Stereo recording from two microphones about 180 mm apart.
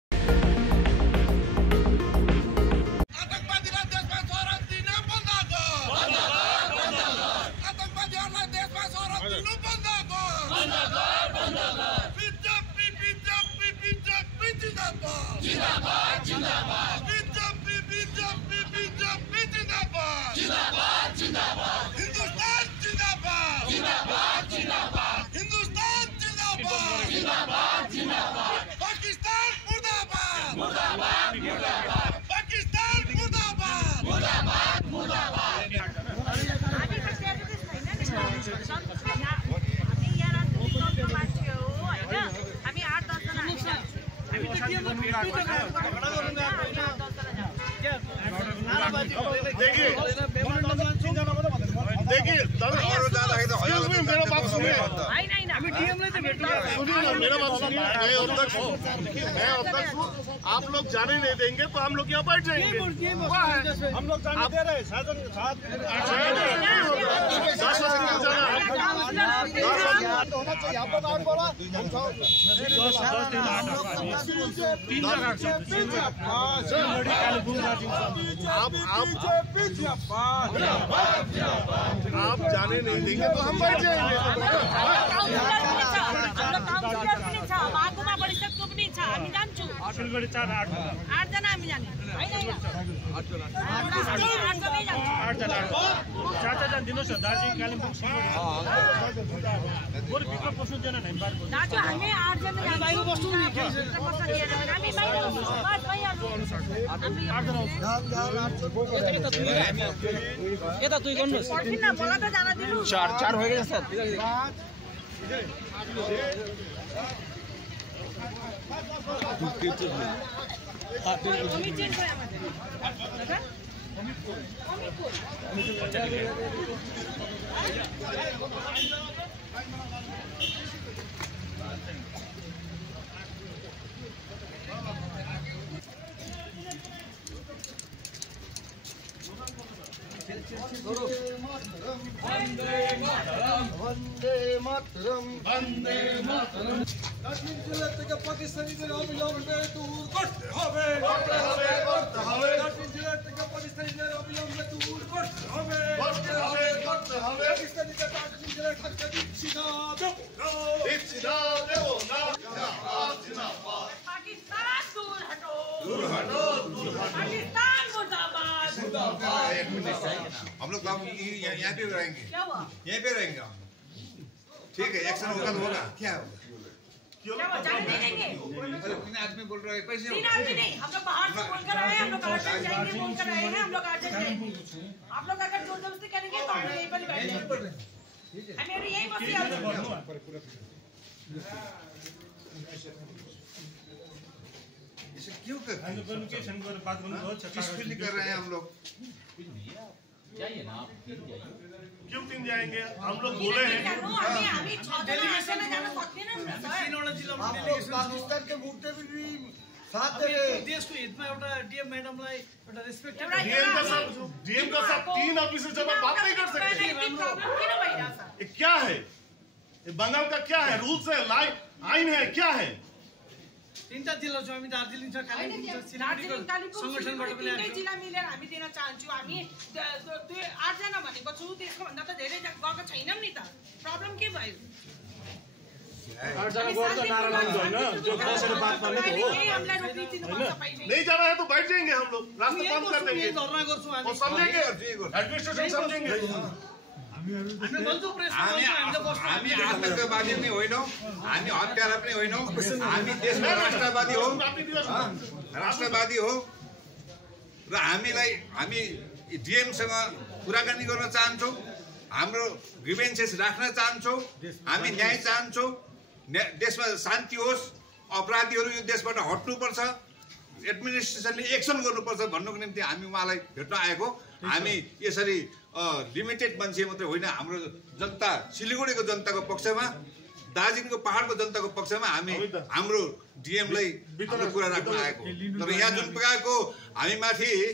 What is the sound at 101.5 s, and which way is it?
Speech, 5° right (ahead or behind).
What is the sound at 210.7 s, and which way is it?
A man's voice, 5° left (ahead or behind).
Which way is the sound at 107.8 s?
15° right (ahead or behind).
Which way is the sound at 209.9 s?
15° left (ahead or behind).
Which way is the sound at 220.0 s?
5° left (ahead or behind).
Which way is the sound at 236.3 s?
25° right (ahead or behind).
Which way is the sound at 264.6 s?
Centre (ahead or behind).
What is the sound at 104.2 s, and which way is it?
Speech, 15° right (ahead or behind).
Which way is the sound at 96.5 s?
10° left (ahead or behind).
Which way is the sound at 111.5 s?
10° left (ahead or behind).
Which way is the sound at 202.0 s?
10° left (ahead or behind).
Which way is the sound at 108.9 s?
30° right (ahead or behind).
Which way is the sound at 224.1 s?
Centre (ahead or behind).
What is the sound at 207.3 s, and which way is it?
Speech, 15° left (ahead or behind).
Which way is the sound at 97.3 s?
40° left (ahead or behind).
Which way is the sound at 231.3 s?
5° left (ahead or behind).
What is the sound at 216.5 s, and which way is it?
Chatter, 5° left (ahead or behind).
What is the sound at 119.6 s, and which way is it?
Speech, 40° left (ahead or behind).